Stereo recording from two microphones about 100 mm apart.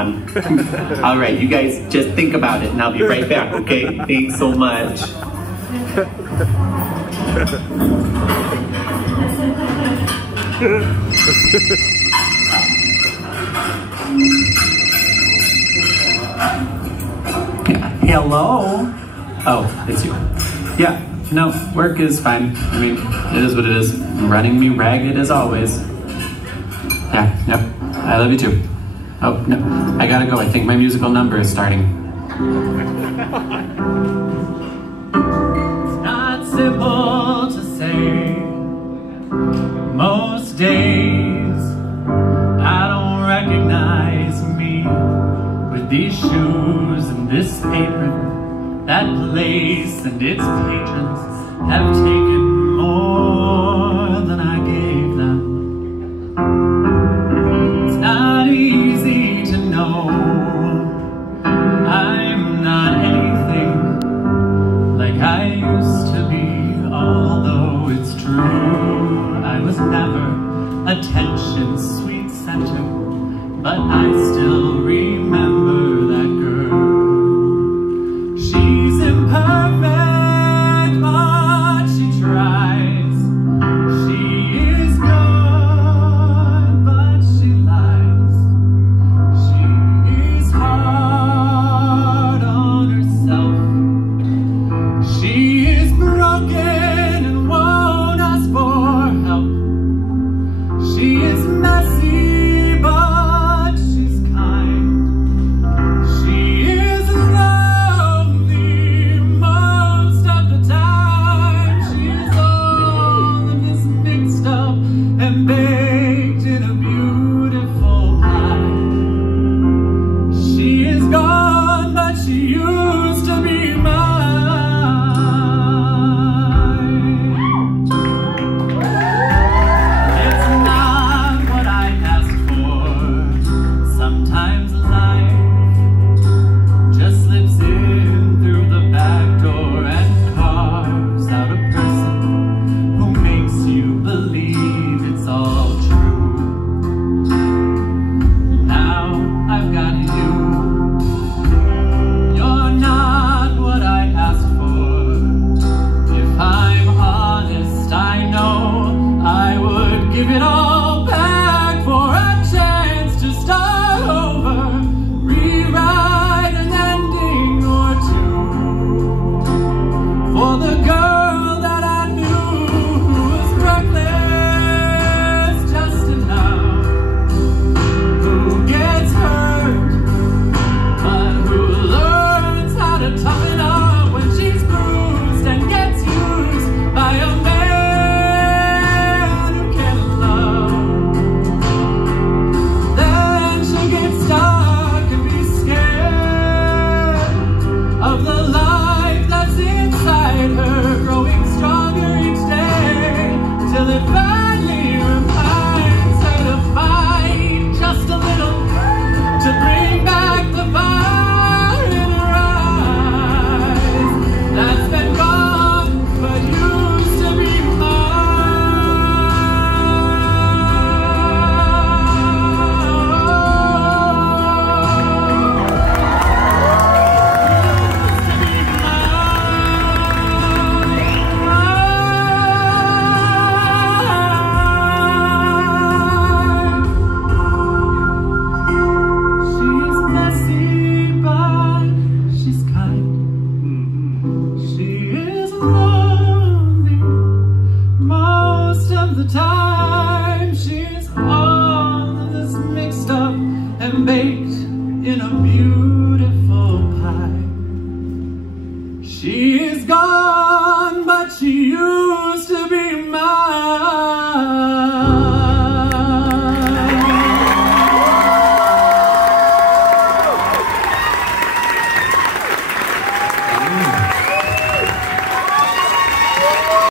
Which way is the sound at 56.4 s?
40° left (ahead or behind).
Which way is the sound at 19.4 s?
25° left (ahead or behind).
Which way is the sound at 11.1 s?
30° left (ahead or behind).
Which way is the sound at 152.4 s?
30° left (ahead or behind).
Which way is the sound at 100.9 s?
35° left (ahead or behind).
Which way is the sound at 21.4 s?
30° left (ahead or behind).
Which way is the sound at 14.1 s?
30° left (ahead or behind).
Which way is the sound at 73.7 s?
30° left (ahead or behind).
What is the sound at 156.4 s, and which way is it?
Music, 35° left (ahead or behind).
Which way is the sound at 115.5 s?
35° left (ahead or behind).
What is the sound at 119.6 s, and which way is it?
Music, 20° left (ahead or behind).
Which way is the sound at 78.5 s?
30° left (ahead or behind).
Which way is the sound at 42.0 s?
20° left (ahead or behind).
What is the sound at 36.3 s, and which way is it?
Music, 30° left (ahead or behind).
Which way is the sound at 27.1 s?
35° left (ahead or behind).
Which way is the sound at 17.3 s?
25° left (ahead or behind).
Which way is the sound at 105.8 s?
40° left (ahead or behind).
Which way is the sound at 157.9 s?
35° left (ahead or behind).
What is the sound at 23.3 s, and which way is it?
Speech, 40° left (ahead or behind).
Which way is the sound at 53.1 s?
25° left (ahead or behind).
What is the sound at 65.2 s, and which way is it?
Music, 25° left (ahead or behind).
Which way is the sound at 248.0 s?
30° left (ahead or behind).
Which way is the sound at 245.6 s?
30° left (ahead or behind).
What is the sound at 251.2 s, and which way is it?
Music, 35° left (ahead or behind).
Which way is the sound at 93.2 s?
50° left (ahead or behind).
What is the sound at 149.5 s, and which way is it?
Music, 35° left (ahead or behind).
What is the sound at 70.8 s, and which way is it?
Music, 35° left (ahead or behind).